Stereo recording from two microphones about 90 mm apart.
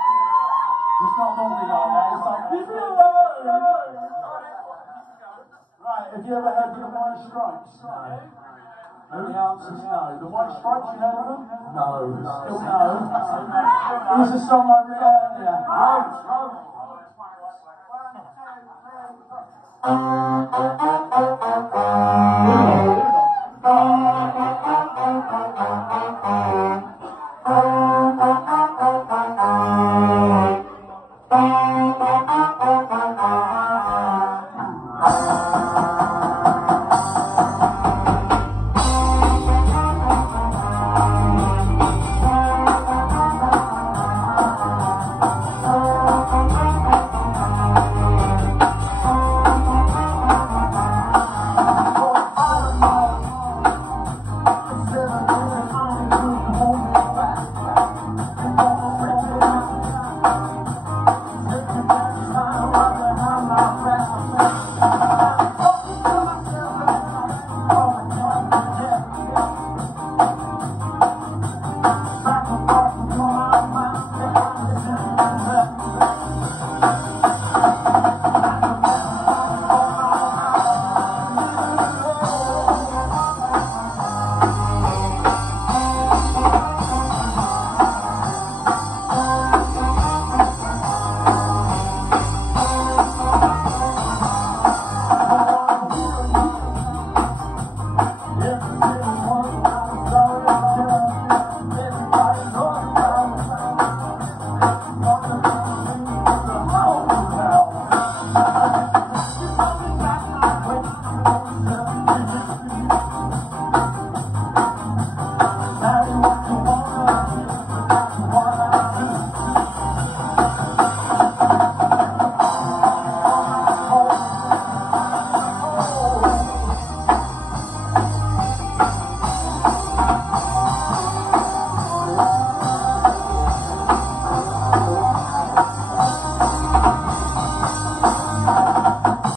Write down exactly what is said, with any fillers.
It's not normally like that. It's like, if you right, have you ever heard of the White Stripes? No. And the answer is no. The White Stripes, you heard of them? No. Still no. Here's a song I wrote earlier.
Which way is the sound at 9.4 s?
15° left (ahead or behind).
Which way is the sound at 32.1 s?
15° left (ahead or behind).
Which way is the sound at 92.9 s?
15° left (ahead or behind).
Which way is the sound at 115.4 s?
15° left (ahead or behind).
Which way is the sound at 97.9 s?
15° left (ahead or behind).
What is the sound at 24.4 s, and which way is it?
Music, 15° left (ahead or behind).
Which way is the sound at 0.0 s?
15° left (ahead or behind).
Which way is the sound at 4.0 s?
15° left (ahead or behind).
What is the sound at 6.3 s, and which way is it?
Speech, 15° left (ahead or behind).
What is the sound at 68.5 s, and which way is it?
Music, 15° left (ahead or behind).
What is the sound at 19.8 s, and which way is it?
Saxophone, 15° left (ahead or behind).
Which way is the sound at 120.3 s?
15° left (ahead or behind).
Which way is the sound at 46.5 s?
15° left (ahead or behind).